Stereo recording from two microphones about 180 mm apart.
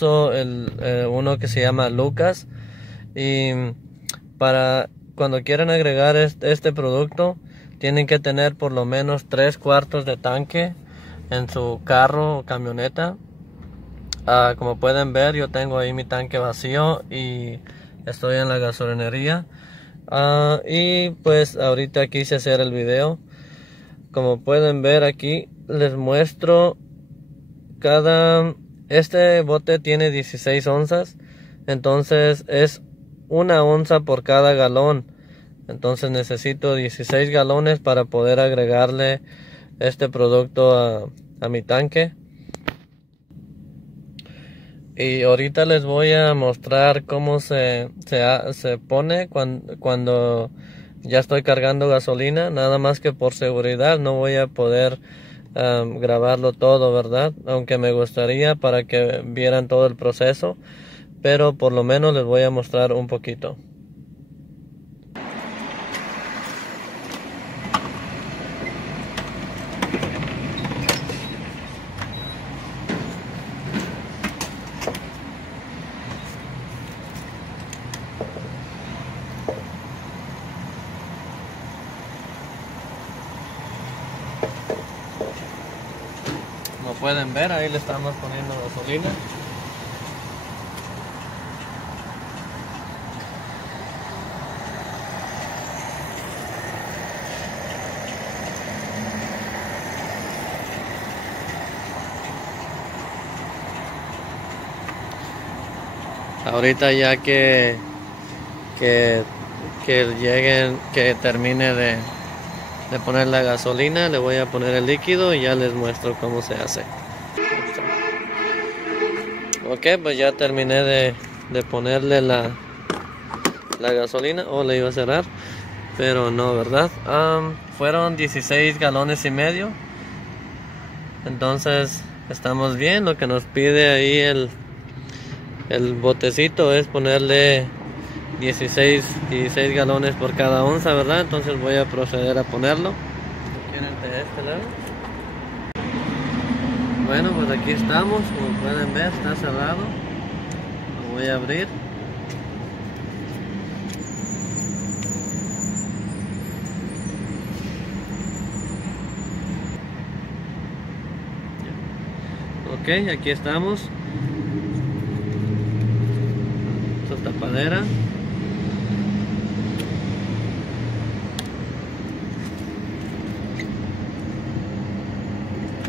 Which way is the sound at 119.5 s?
5° right (ahead or behind).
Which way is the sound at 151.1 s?
10° left (ahead or behind).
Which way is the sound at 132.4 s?
5° right (ahead or behind).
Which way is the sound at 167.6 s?
Centre (ahead or behind).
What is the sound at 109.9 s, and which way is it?
Speech, 10° left (ahead or behind).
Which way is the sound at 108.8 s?
15° left (ahead or behind).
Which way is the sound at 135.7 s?
5° left (ahead or behind).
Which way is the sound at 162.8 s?
Centre (ahead or behind).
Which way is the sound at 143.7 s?
15° right (ahead or behind).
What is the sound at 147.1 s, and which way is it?
Speech, 20° left (ahead or behind).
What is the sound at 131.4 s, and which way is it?
Speech, 5° right (ahead or behind).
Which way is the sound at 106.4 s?
Centre (ahead or behind).